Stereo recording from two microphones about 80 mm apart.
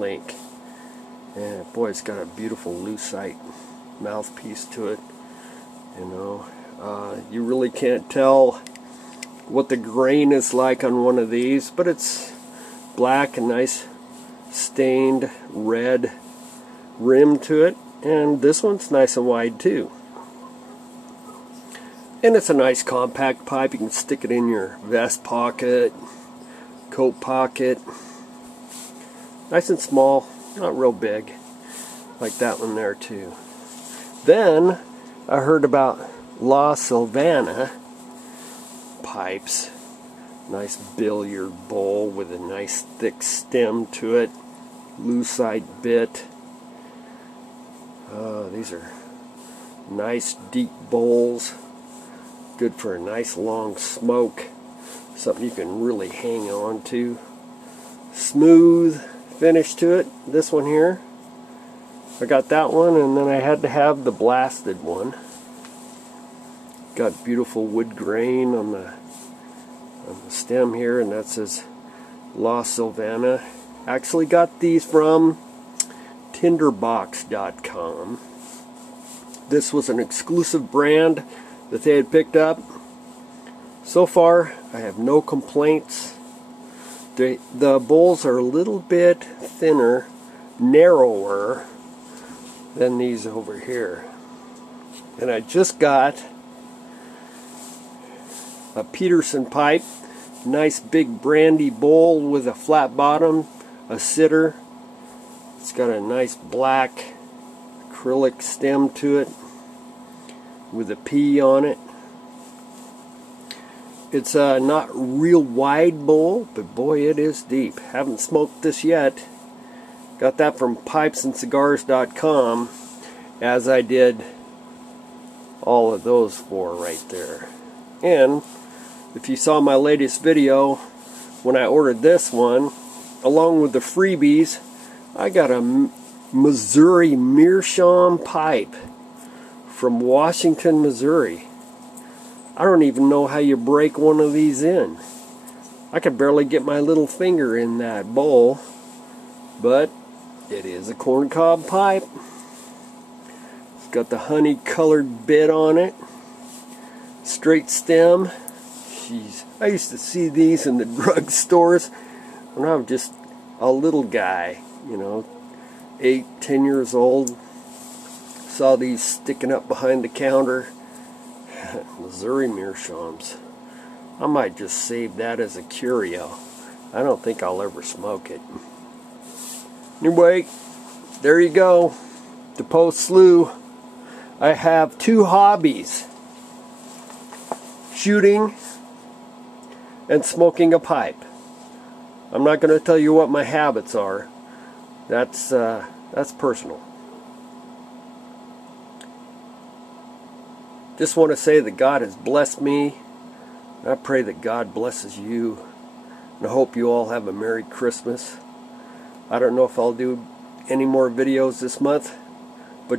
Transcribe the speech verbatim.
link. And boy, it's got a beautiful lucite mouthpiece to it. You know, uh, you really can't tell what the grain is like on one of these, but it's black and nice stained red rim to it, and this one's nice and wide too. And it's a nice compact pipe. You can stick it in your vest pocket, coat pocket. Nice and small, not real big, like that one there too. Then I heard about La Sylvana pipes. Nice billiard bowl with a nice thick stem to it, lucite bit. Uh, these are nice deep bowls, good for a nice long smoke, something you can really hang on to. Smooth finish to it. This one here, I got that one, and then I had to have the blasted one. Got beautiful wood grain on the on the stem here, and that says La Sylvana. Actually got these from tinderbox dot com. This was an exclusive brand that they had picked up. So far, I have no complaints. The, the bowls are a little bit thinner, narrower than these over here. And I just got a Peterson pipe, nice big brandy bowl with a flat bottom, a sitter. It's got a nice black acrylic stem to it with a P on it. It's a not real wide bowl, but boy, it is deep. Haven't smoked this yet. Got that from pipes and cigars dot com, as I did all of those four right there. And if you saw my latest video, when I ordered this one, along with the freebies, I got a Missouri Meerschaum pipe from Washington, Missouri. I don't even know how you break one of these in. I could barely get my little finger in that bowl, but it is a corncob pipe. It's got the honey colored bit on it. Straight stem. Jeez, I used to see these in the drug stores when I was just a little guy, you know, eight, ten years old. Saw these sticking up behind the counter. Missouri Meerschaums. I might just save that as a curio. I don't think I'll ever smoke it. Anyway, there you go. The Post Slew. I have two hobbies: shooting and smoking a pipe. I'm not going to tell you what my habits are. That's uh, that's personal. Just want to say that God has blessed me. I pray that God blesses you. And I hope you all have a Merry Christmas. I don't know if I'll do any more videos this month, but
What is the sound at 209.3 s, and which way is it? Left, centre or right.
Speech, centre.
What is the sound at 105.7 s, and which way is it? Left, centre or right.
Speech, centre.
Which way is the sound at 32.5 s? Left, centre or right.
Centre.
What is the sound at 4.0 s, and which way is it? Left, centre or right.
Speech, centre.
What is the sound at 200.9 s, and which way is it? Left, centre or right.
Speech, centre.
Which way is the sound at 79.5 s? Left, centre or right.
Centre.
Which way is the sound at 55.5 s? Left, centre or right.
Centre.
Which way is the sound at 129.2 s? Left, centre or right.
Centre.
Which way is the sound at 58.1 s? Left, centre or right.
Centre.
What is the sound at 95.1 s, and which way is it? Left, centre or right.
Speech, centre.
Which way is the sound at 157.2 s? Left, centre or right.
Centre.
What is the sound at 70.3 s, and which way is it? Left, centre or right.
Speech, centre.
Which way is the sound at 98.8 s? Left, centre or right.
Centre.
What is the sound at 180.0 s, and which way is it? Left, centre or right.
Speech, centre.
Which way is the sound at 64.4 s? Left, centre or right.
Centre.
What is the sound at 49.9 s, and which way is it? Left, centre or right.
Speech, centre.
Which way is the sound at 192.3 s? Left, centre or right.
Centre.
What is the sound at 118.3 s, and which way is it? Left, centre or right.
Speech, centre.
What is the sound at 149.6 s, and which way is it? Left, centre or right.
Speech, centre.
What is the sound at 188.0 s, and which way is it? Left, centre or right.
Speech, centre.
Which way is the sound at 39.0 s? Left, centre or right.
Centre.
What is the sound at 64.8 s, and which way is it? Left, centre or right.
Speech, centre.